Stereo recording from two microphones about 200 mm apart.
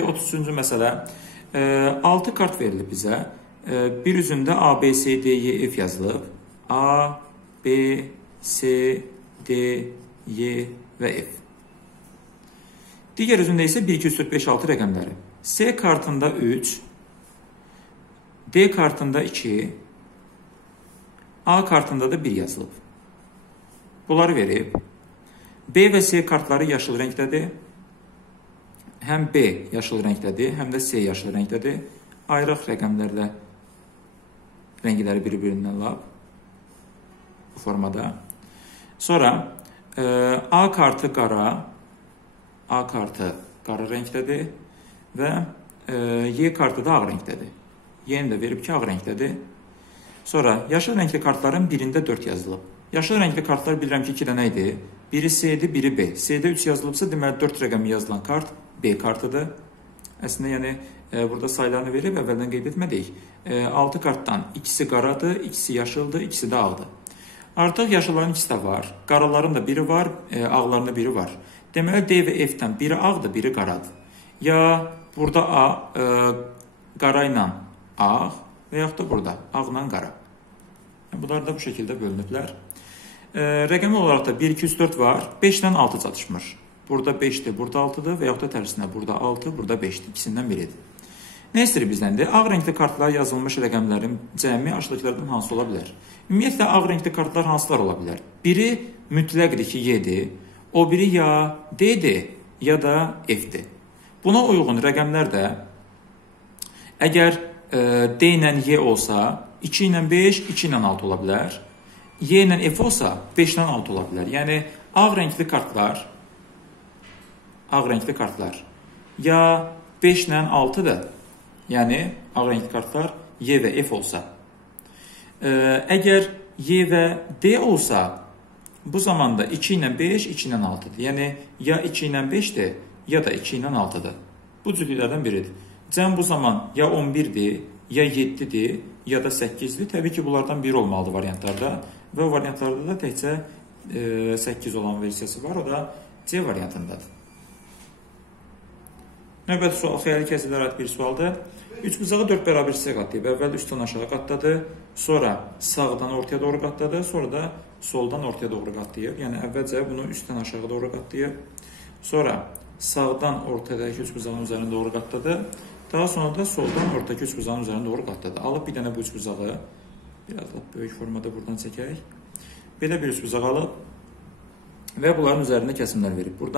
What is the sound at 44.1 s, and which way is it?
Speech, 50° left (ahead or behind).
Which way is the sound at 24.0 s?
55° left (ahead or behind).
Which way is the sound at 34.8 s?
50° left (ahead or behind).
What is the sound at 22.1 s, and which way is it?
A man's voice, 50° left (ahead or behind).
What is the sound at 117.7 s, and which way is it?
A man's voice, 45° left (ahead or behind).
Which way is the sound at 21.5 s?
55° left (ahead or behind).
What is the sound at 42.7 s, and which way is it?
A man's voice, 50° left (ahead or behind).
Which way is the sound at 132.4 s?
40° left (ahead or behind).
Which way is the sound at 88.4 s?
50° left (ahead or behind).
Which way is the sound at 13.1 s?
50° left (ahead or behind).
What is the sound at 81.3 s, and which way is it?
Speech, 45° left (ahead or behind).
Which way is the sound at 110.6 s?
45° left (ahead or behind).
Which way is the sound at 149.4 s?
45° left (ahead or behind).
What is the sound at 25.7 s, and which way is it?
A man's voice, 55° left (ahead or behind).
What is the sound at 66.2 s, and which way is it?
Speech, 50° left (ahead or behind).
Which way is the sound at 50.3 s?
55° left (ahead or behind).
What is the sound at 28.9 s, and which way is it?
A man's voice, 50° left (ahead or behind).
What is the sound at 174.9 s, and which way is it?
Speech, 50° left (ahead or behind).